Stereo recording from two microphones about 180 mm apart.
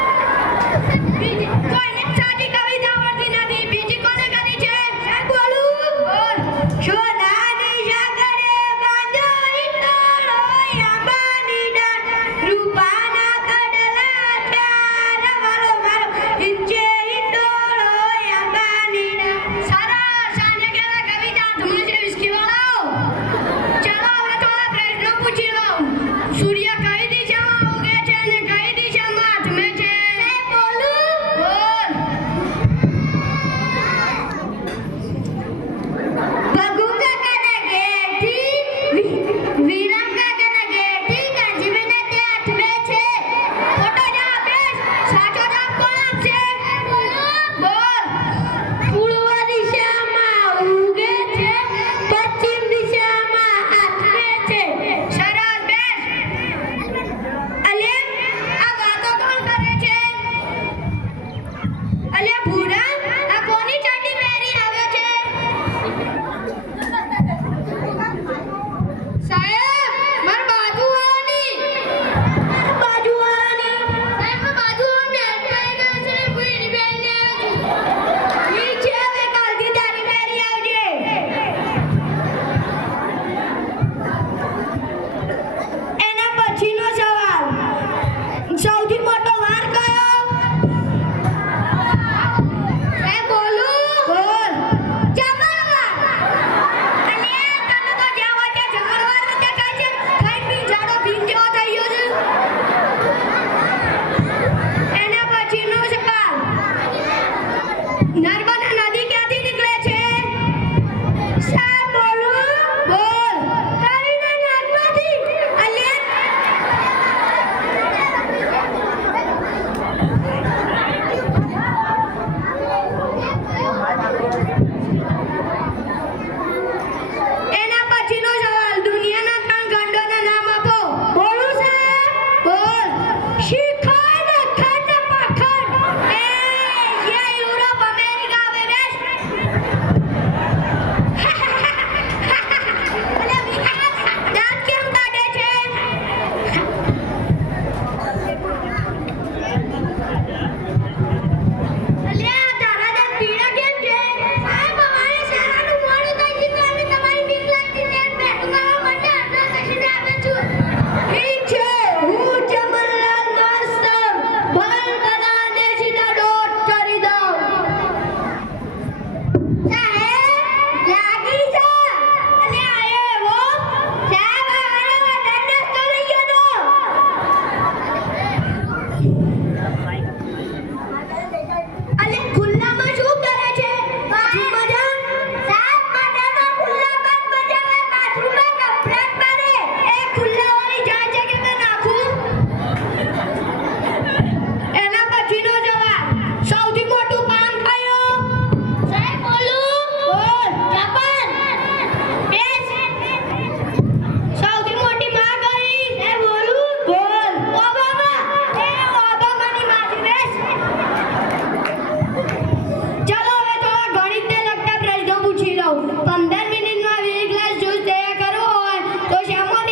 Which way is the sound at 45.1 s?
50° left (ahead or behind).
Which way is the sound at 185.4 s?
65° left (ahead or behind).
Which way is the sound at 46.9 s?
50° left (ahead or behind).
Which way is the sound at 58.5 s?
55° left (ahead or behind).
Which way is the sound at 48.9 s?
50° left (ahead or behind).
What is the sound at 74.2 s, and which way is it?
Child singing, 65° left (ahead or behind).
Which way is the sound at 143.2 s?
50° left (ahead or behind).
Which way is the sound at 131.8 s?
50° left (ahead or behind).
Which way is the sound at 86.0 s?
40° left (ahead or behind).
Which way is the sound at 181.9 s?
75° left (ahead or behind).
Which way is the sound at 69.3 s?
60° left (ahead or behind).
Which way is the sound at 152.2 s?
60° left (ahead or behind).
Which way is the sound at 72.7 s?
70° left (ahead or behind).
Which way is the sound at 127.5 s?
50° left (ahead or behind).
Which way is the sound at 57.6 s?
50° left (ahead or behind).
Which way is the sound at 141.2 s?
45° left (ahead or behind).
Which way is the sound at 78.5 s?
60° left (ahead or behind).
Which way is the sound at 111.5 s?
50° left (ahead or behind).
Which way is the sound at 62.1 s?
55° left (ahead or behind).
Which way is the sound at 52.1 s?
50° left (ahead or behind).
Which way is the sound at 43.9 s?
50° left (ahead or behind).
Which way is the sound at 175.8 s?
45° left (ahead or behind).